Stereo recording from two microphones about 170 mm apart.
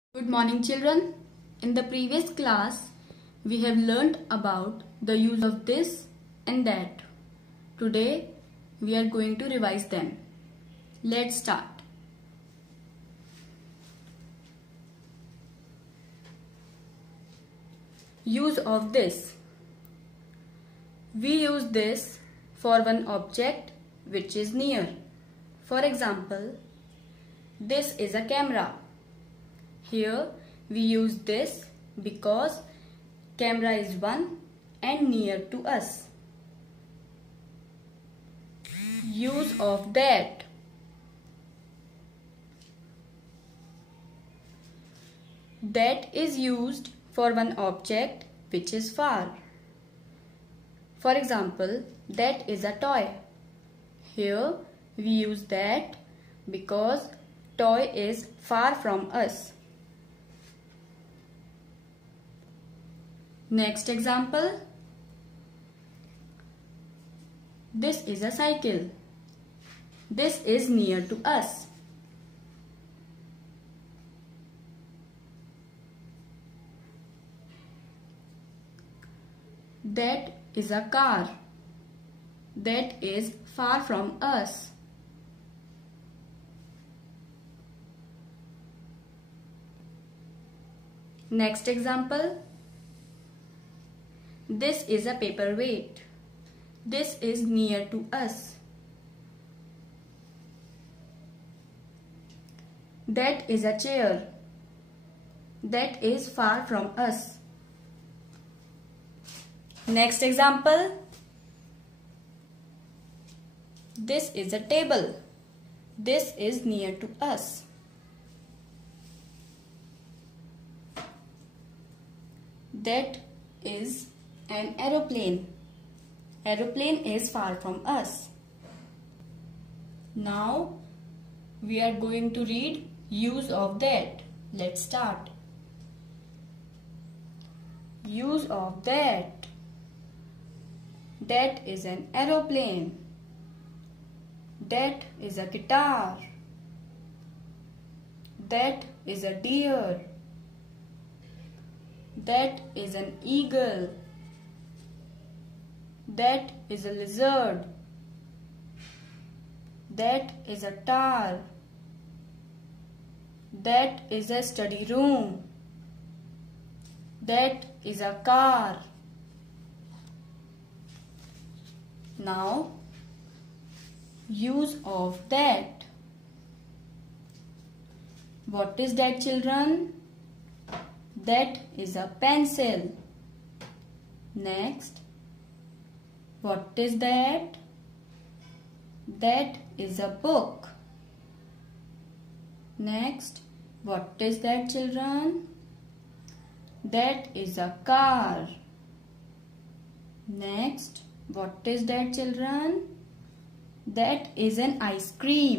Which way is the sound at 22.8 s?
15° left (ahead or behind).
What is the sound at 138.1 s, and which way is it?
A woman's voice, 15° left (ahead or behind).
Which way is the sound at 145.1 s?
15° left (ahead or behind).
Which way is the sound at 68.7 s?
20° left (ahead or behind).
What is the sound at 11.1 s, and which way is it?
A woman's voice, 30° left (ahead or behind).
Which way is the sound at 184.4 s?
15° left (ahead or behind).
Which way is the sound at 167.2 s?
20° left (ahead or behind).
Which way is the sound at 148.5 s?
15° left (ahead or behind).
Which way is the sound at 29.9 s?
5° left (ahead or behind).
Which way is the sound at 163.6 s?
15° left (ahead or behind).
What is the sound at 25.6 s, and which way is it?
A woman's voice, 10° left (ahead or behind).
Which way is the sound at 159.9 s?
15° left (ahead or behind).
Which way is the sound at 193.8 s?
20° left (ahead or behind).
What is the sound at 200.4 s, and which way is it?
A woman's voice, 15° left (ahead or behind).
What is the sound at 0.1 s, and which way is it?
A woman's voice, 25° left (ahead or behind).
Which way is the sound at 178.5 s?
15° left (ahead or behind).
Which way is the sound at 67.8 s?
20° left (ahead or behind).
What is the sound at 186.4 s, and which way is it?
A woman's voice, 20° left (ahead or behind).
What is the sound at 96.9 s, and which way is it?
A woman's voice, 5° left (ahead or behind).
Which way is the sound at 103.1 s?
15° left (ahead or behind).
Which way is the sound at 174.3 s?
10° left (ahead or behind).